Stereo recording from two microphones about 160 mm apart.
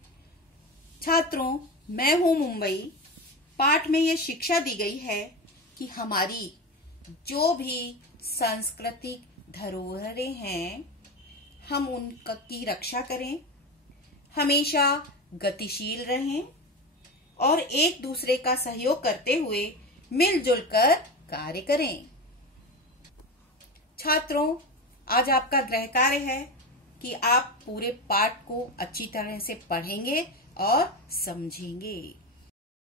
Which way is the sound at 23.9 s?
70° left (ahead or behind).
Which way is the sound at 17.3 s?
85° left.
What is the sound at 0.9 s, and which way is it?
A woman's voice, 70° left (ahead or behind).